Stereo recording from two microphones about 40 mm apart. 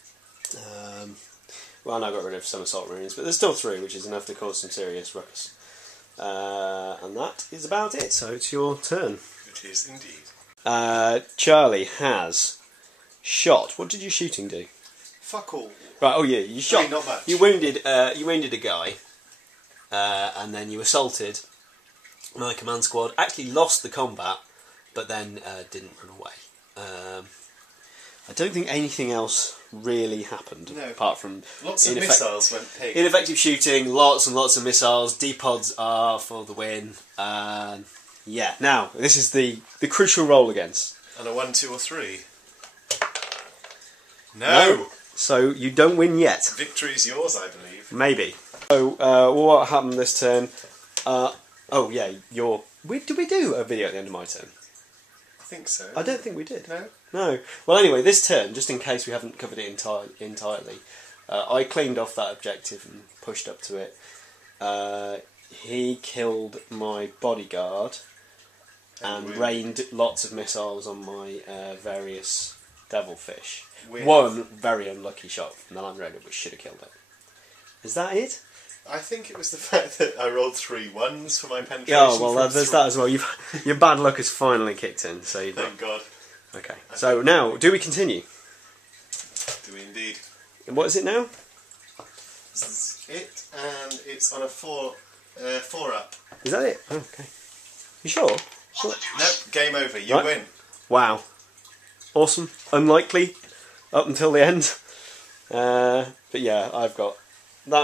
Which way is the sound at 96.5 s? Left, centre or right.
Centre.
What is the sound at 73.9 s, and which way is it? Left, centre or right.
Speech, centre.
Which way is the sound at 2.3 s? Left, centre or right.
Centre.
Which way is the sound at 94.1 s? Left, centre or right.
Left.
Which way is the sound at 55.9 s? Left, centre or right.
Centre.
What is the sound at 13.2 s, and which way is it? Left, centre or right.
Speech, centre.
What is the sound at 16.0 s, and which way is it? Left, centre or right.
Speech, centre.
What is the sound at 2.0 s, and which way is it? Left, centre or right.
Speech, centre.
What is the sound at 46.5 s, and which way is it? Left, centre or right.
Speech, centre.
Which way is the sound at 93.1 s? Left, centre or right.
Left.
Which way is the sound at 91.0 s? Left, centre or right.
Centre.